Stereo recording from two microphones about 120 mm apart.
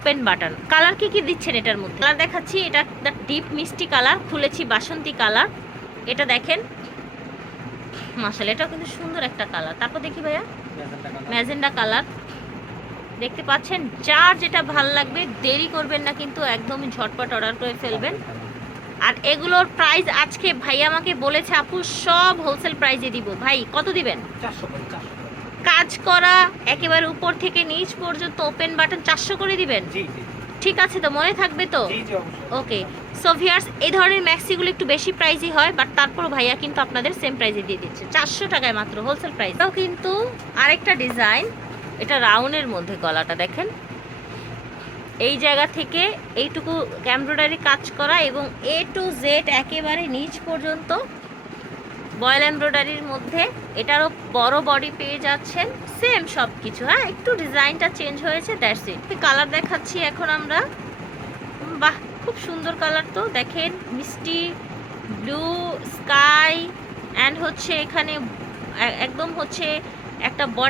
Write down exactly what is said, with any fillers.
Pen button. Colour কি কি দিচ্ছেন এটার মধ্যে? কালার দেখাচ্ছি, এটা ডিপ মিষ্টি কালার, খুলেছি বাসন্তী কালার। এটা দেখেন মাশাআল্লাহ, এটাও কিন্তু সুন্দর একটা কালার। তারপর দেখি ভাইয়া ম্যাজেন্ডা কালার, দেখতে পাচ্ছেন। যার যেটা ভাল লাগবে দেরি করবেন না, কিন্তু একদমই ঝটপট অর্ডার করে ফেলবেন। আর এগুলোর প্রাইস আজকে ভাই আমাকে বলেছে আপু সব হোলসেল প্রাইসে দিব। ভাই কত দিবেন? কাজ করা একেবারে উপর থেকে নিচ পর্যন্ত ওপেন বাটন চারশো করে দিবেন? ঠিক আছে তো, মনে থাকবে তো? ওকে। সো ভিউয়ার্স, এই ধরনের ম্যাক্সিগুলো একটু বেশি প্রাইসই হয়, বাট তারপর ভাইয়া কিন্তু আপনাদের সেম প্রাইসে দিয়ে দিচ্ছে, চারশো টাকায় মাত্র হোলসেল প্রাইস। এটাও কিন্তু আরেকটা ডিজাইন, এটা রাউন্ডের মধ্যে গলাটা দেখেন, এই জায়গা থেকে এইটুকু এমব্রয়ডারি কাজ করা এবং এ টু জেড একেবারে নিচ পর্যন্ত বয়েল এমব্রয়ডারির মধ্যে। এটারও বড় বডি পেয়ে যাচ্ছেন, সেম সব কিছু। হ্যাঁ, একটু ডিজাইনটা চেঞ্জ হয়েছে, দ্যাটস ইট। কালার দেখাচ্ছি এখন আমরা। বাহ, খুব সুন্দর কালার তো দেখেন, মিষ্টি ব্লু স্কাই অ্যান্ড হচ্ছে এখানে একদম হচ্ছে একটা বডি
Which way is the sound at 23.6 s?
15° left (ahead or behind).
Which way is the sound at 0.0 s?
10° left (ahead or behind).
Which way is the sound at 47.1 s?
10° left (ahead or behind).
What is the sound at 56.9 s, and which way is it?
Speech, 20° left (ahead or behind).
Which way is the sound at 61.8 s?
10° left (ahead or behind).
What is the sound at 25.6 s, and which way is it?
Speech, 5° left (ahead or behind).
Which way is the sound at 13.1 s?
10° left (ahead or behind).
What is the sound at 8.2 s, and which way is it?
A woman's voice, 10° left (ahead or behind).